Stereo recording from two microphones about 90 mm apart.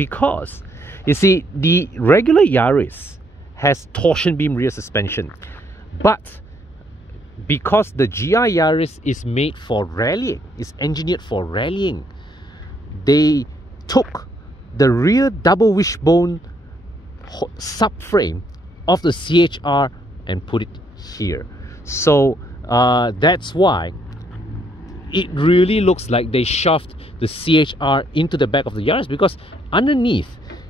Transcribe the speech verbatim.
Because, you see, the regular Yaris has torsion beam rear suspension, but because the G R Yaris is made for rallying, is engineered for rallying, they took the rear double wishbone subframe of the C H R and put it here. So uh, that's why it really looks like they shoved the C H R into the back of the Yaris, because underneath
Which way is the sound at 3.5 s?
35° left (ahead or behind).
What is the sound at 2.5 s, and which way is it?
Speech, 20° left (ahead or behind).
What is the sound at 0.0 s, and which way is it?
Speech, 15° left (ahead or behind).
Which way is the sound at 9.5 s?
60° left (ahead or behind).